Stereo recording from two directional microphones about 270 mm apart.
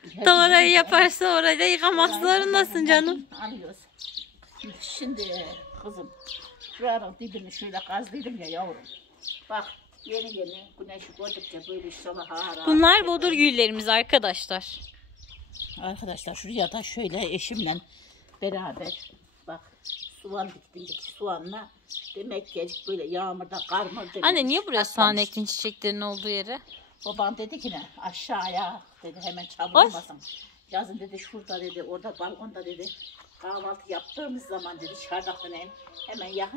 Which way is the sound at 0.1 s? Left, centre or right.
Centre.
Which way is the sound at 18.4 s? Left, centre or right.
Centre.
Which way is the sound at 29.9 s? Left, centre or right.
Centre.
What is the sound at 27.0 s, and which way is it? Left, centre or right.
Speech, centre.